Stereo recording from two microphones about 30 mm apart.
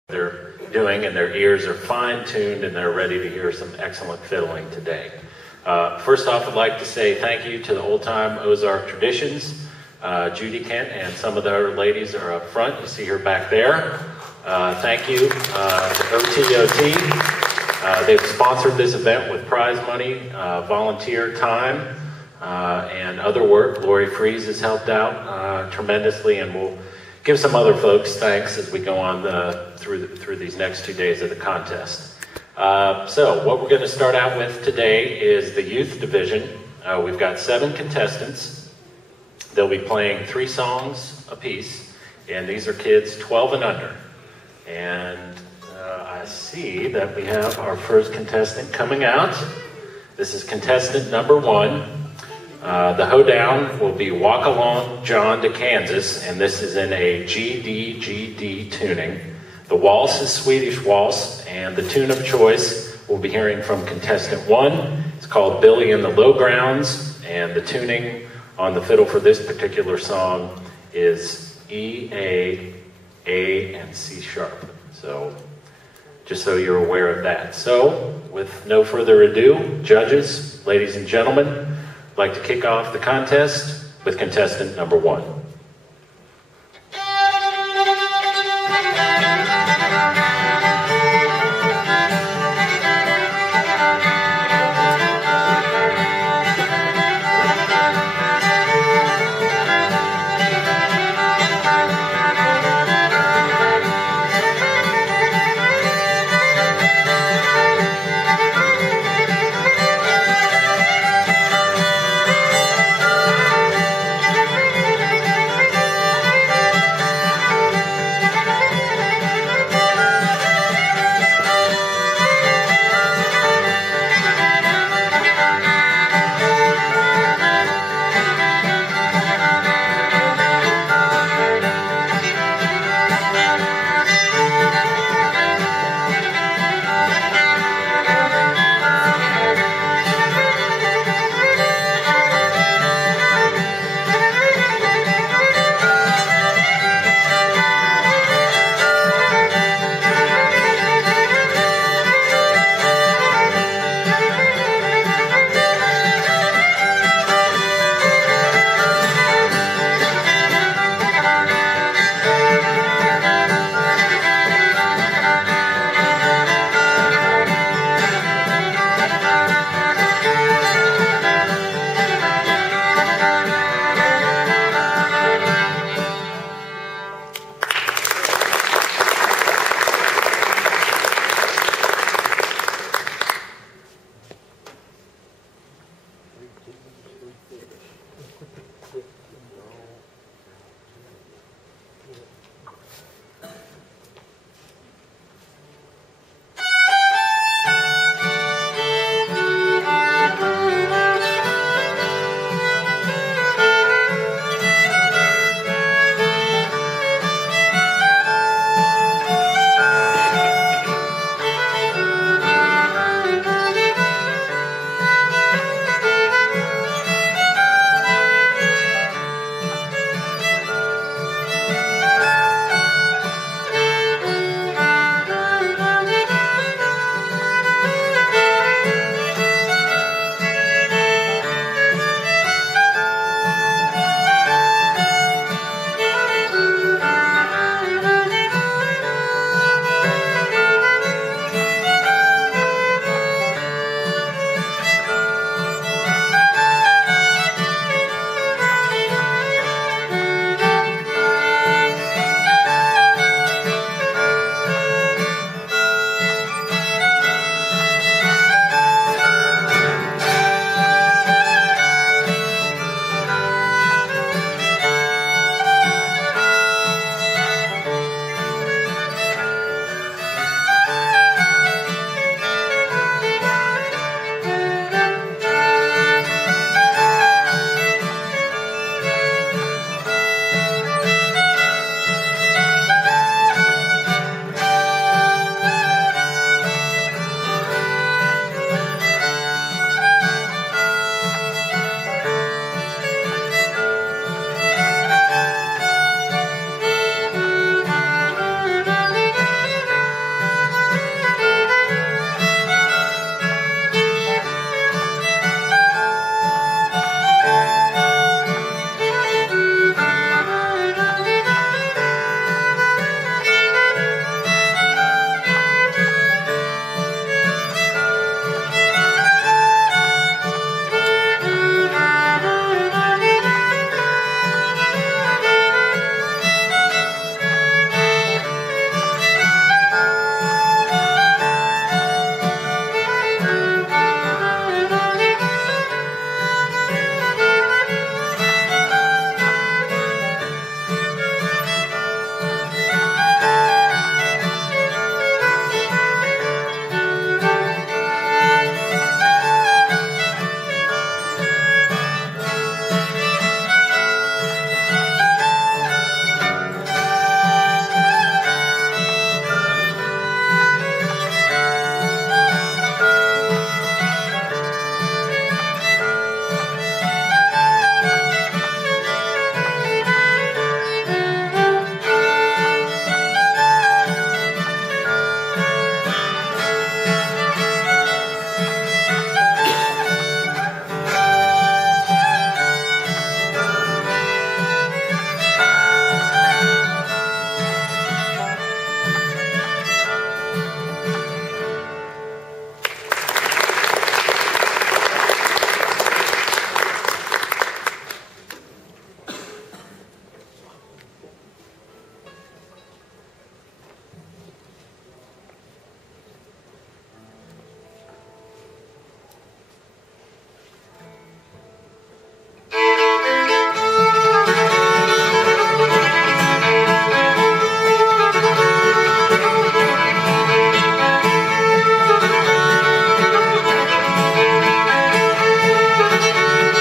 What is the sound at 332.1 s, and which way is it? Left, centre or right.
Violin, centre.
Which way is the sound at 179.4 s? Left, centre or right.
Left.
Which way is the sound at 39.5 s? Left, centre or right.
Centre.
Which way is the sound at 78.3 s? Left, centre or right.
Centre.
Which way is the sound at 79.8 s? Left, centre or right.
Right.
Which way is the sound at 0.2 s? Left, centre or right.
Centre.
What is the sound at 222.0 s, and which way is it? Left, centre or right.
Violin, centre.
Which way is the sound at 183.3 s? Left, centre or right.
Left.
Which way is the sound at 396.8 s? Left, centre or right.
Left.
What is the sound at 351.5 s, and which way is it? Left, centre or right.
Music, centre.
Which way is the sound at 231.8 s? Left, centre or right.
Centre.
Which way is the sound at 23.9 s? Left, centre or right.
Centre.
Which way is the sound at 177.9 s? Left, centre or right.
Left.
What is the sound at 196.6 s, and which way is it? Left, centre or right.
Violin, centre.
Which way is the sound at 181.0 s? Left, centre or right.
Left.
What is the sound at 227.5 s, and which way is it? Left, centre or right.
Violin, centre.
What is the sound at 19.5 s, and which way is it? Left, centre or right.
A man's voice, centre.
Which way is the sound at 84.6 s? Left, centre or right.
Centre.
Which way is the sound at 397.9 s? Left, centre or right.
Left.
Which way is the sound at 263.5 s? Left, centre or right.
Centre.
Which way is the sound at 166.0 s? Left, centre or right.
Centre.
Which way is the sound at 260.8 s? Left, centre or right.
Centre.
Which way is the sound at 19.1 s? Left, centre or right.
Centre.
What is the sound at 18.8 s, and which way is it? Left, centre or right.
A man's voice, right.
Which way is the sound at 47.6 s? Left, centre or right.
Centre.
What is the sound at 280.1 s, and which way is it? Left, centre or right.
Violin, centre.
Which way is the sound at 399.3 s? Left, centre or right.
Left.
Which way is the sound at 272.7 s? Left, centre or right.
Centre.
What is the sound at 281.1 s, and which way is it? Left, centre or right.
Music, centre.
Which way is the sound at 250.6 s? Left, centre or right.
Centre.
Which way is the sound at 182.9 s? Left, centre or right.
Left.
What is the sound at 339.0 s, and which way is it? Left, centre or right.
Violin, centre.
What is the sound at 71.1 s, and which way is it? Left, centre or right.
A man's voice, centre.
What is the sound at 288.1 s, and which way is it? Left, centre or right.
Violin, centre.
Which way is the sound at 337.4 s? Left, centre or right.
Centre.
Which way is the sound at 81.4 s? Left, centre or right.
Centre.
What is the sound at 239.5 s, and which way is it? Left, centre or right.
Music, centre.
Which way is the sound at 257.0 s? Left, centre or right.
Centre.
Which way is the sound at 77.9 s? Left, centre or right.
Centre.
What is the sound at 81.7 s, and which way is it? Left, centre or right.
A man's voice, centre.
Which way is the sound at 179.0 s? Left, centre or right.
Left.